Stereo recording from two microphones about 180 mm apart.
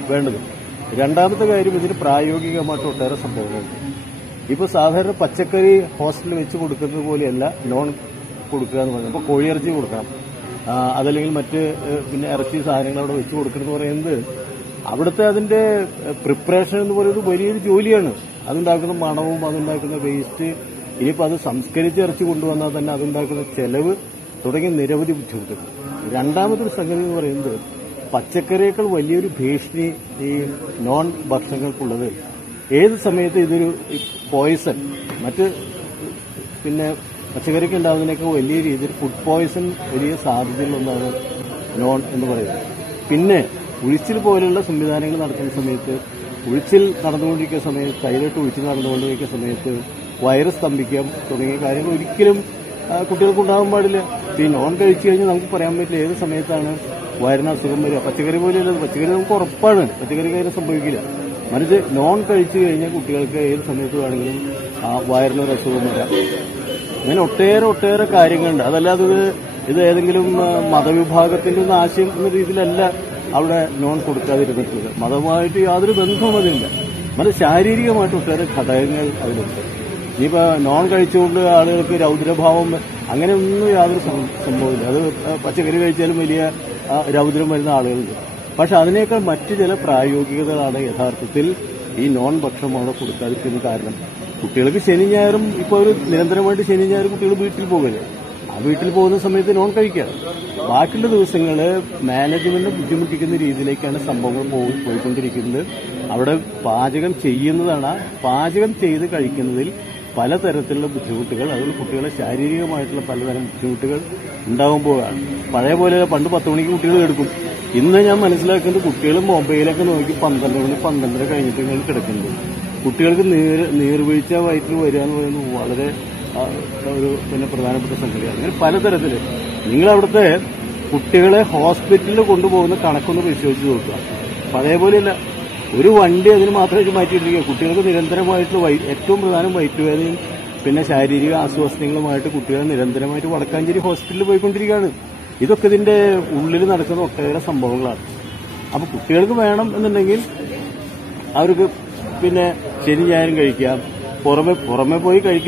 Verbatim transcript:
വേണ്ടത്. രണ്ടാമത്തെ കാര്യം, ഇതിന് പ്രായോഗികമായിട്ട് ഒട്ടേറെ സംഭവങ്ങളുണ്ട്. ഇപ്പോൾ സാധാരണ പച്ചക്കറി ഹോസ്റ്റലിൽ വെച്ച് കൊടുക്കുന്നത് പോലെയല്ല നോൺ കൊടുക്കുക എന്ന് പറയുന്നത്. ഇപ്പോൾ കോഴിയിറച്ചി കൊടുക്കണം, അതല്ലെങ്കിൽ മറ്റ് പിന്നെ ഇറച്ചി സാധനങ്ങൾ അവിടെ വെച്ച് കൊടുക്കണമെന്ന് പറയുന്നത് അവിടുത്തെ അതിന്റെ പ്രിപ്പറേഷൻ എന്ന് പറയുന്നത് വലിയൊരു ജോലിയാണ്. അതുണ്ടാക്കുന്ന മണവും അതുണ്ടാക്കുന്ന വേസ്റ്റ്, ഇനിയിപ്പോൾ അത് സംസ്കരിച്ച് ഇറച്ചി കൊണ്ടുവന്നാൽ തന്നെ അതുണ്ടാക്കുന്ന ചെലവ് തുടങ്ങിയ നിരവധി ബുദ്ധിമുട്ടുകൾ. രണ്ടാമതൊരു സംഗതി എന്ന് പറയുന്നത് പച്ചക്കറിയേക്കാൾ വലിയൊരു ഭീഷണി ഈ നോൺ ഭക്ഷണങ്ങൾക്കുള്ളത് ഏത് സമയത്ത് ഇതൊരു പോയിസൺ, മറ്റ് പിന്നെ പച്ചക്കറിക്ക് ഉണ്ടാകുന്നതിനൊക്കെ വലിയ രീതിയിൽ ഫുഡ് പോയിസൺ വലിയ സാധ്യതകളൊന്നാണ് നോൺ എന്ന് പറയുന്നത്. പിന്നെ ഉഴിച്ചിൽ പോലുള്ള സംവിധാനങ്ങൾ നടക്കുന്ന സമയത്ത്, ഉഴിച്ചിൽ നടന്നുകൊണ്ടിരിക്കുന്ന സമയത്ത്, കയ്യിലിട്ട് ഉഴിച്ചിൽ നടന്നുകൊണ്ടിരിക്കുന്ന സമയത്ത് വൈറസ് സ്തംഭിക്കാം തുടങ്ങിയ കാര്യങ്ങൾ ഒരിക്കലും കുട്ടികൾക്ക് ഉണ്ടാകാൻ പാടില്ല. ഈ നോൺ കഴിച്ചു കഴിഞ്ഞാൽ നമുക്ക് പറയാൻ പറ്റില്ല ഏത് സമയത്താണ് വയറിന് അസുഖം വരിക. പച്ചക്കറി പോലെയല്ല, പച്ചക്കറി നമുക്ക് ഉറപ്പാണ്, പച്ചക്കറി കാര്യം സംഭവിക്കില്ല. മറിച്ച് നോൺ കഴിച്ചു കഴിഞ്ഞാൽ കുട്ടികൾക്ക് ഏത് സമയത്ത് വേണമെങ്കിലും വയറിനൊരു അസുഖം വരാം. അങ്ങനെ ഒട്ടേറെ ഒട്ടേറെ കാര്യങ്ങളുണ്ട്. അതല്ലാതെ ഇത് ഇത് ഏതെങ്കിലും മതവിഭാഗത്തിന്റെ ഒന്ന് ആശയം എന്ന രീതിയിലല്ല അവിടെ നോൺ കൊടുക്കാതിരുന്നിട്ടുള്ളത്. മതമായിട്ട് യാതൊരു ബന്ധവും അതില്ല. മറിച്ച് ശാരീരികമായിട്ട് ഒട്ടേറെ ഘടകങ്ങൾ അതിലുണ്ട്. ഇനിയിപ്പോൾ നോൺ കഴിച്ചുകൊണ്ട് ആളുകൾക്ക് രൗദ്രഭാവം അങ്ങനെയൊന്നും യാതൊരു സംഭവമില്ല. അത് പച്ചക്കറി കഴിച്ചാലും വലിയ രൗദ്രം വരുന്ന ആളുകളുണ്ട്. പക്ഷെ അതിനേക്കാൾ മറ്റു ചില പ്രായോഗികതകളാണ് യഥാർത്ഥത്തിൽ ഈ നോൺ ഭക്ഷണം അവിടെ കൊടുക്കാതിരിക്കുന്ന കാരണം. കുട്ടികൾക്ക് ശനി ഞായറും ഇപ്പോൾ ഒരു നിരന്തരമായിട്ട് ശനി ഞായറും കുട്ടികൾ വീട്ടിൽ പോകരുത്. ആ വീട്ടിൽ പോകുന്ന സമയത്ത് നോൺ കഴിക്കാം. ബാക്കിയുള്ള ദിവസങ്ങൾ മാനേജ്മെന്റ് ബുദ്ധിമുട്ടിക്കുന്ന രീതിയിലേക്കാണ് സംഭവങ്ങൾ പോയിക്കൊണ്ടിരിക്കുന്നത്. അവിടെ പാചകം ചെയ്യുന്നതാണ്, പാചകം ചെയ്ത് കഴിക്കുന്നതിൽ പലതരത്തിലുള്ള ബുദ്ധിമുട്ടുകൾ, അതുകൊണ്ട് കുട്ടികളെ ശാരീരികമായിട്ടുള്ള പലതരം ബുദ്ധിമുട്ടുകൾ ഉണ്ടാകുമ്പോഴാണ്. പഴയ പോലെ പണ്ട് പത്ത് മണിക്ക് കുട്ടികൾ കിടക്കും. ഇന്ന് ഞാൻ മനസ്സിലാക്കുന്നത് കുട്ടികൾ മൊബൈലൊക്കെ നോക്കി പന്ത്രണ്ട് മണി പന്ത്രണ്ടര കഴിഞ്ഞിട്ട് നിങ്ങൾ കിടക്കുന്നത്. കുട്ടികൾക്ക് നീർ നീർവീഴ്ച വയറ്റിൽ വരിക എന്ന് പറയുന്നത് വളരെ ഒരു പിന്നെ പ്രധാനപ്പെട്ട സംഗതിയാണ്. അങ്ങനെ പലതരത്തിൽ നിങ്ങളവിടുത്തെ കുട്ടികളെ ഹോസ്പിറ്റലിൽ കൊണ്ടുപോകുന്ന കണക്കൊന്ന് പരിശോധിച്ച് നോക്കുക. പഴയപോലെയല്ല, ഒരു വണ്ടി അതിന് മാത്രമായിട്ട് മാറ്റിയിട്ടിരിക്കുക. കുട്ടികൾക്ക് നിരന്തരമായിട്ടുള്ള ഏറ്റവും പ്രധാനം വയറ്റുവേദനയും പിന്നെ ശാരീരിക അസ്വസ്ഥങ്ങളുമായിട്ട് കുട്ടികൾ നിരന്തരമായിട്ട് വടക്കാഞ്ചേരി ഹോസ്പിറ്റലിൽ പോയിക്കൊണ്ടിരിക്കുകയാണ്. ഇതൊക്കെ ഇതിന്റെ ഉള്ളിൽ നടക്കുന്ന ഒട്ടേറെ സംഭവങ്ങളാണ്. അപ്പൊ കുട്ടികൾക്ക് വേണം എന്നുണ്ടെങ്കിൽ അവർക്ക് പിന്നെ ശനി ഞായറും കഴിക്കാം, പുറമെ പുറമെ പോയി കഴിക്കാം.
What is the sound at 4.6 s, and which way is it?
A man's voice, 15° left (ahead or behind).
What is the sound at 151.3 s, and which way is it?
Speech, 10° left (ahead or behind).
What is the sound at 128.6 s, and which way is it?
Speech, 10° left (ahead or behind).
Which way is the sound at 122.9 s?
10° left (ahead or behind).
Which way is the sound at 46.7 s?
15° left (ahead or behind).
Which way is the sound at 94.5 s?
15° left (ahead or behind).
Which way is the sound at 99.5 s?
10° left (ahead or behind).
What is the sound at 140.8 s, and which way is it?
Speech, 10° left (ahead or behind).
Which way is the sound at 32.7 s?
10° left (ahead or behind).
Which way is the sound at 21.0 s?
15° left (ahead or behind).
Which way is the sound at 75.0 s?
10° left (ahead or behind).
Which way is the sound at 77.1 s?
10° left (ahead or behind).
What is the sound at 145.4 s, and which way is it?
Speech, 10° left (ahead or behind).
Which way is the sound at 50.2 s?
10° left (ahead or behind).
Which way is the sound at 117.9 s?
10° left (ahead or behind).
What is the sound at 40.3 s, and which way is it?
Speech, 15° left (ahead or behind).